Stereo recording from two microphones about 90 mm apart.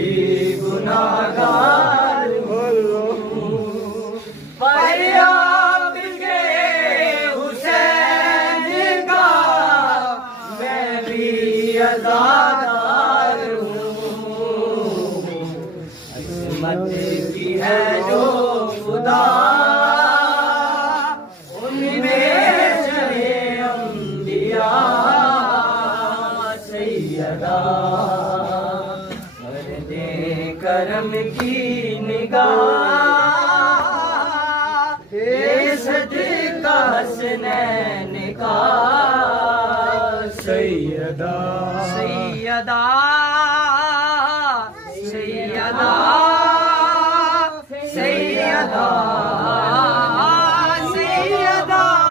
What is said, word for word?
गुनाहगार बोलो फरियाद के हुसैन का मैं भी अज़ादार हूँ। किस्मत की है जो खुदा उनमें शहे अंबिया सैयदा करम की निगाह ये सदका हसनैन का सैयदा सैयदा सैयदा सैयदा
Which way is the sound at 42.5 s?
25° left (ahead or behind).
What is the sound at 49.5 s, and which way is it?
Music, 20° left (ahead or behind).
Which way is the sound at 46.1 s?
30° left (ahead or behind).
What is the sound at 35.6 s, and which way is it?
Choir, 45° left (ahead or behind).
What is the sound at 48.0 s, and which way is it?
A capella, 20° left (ahead or behind).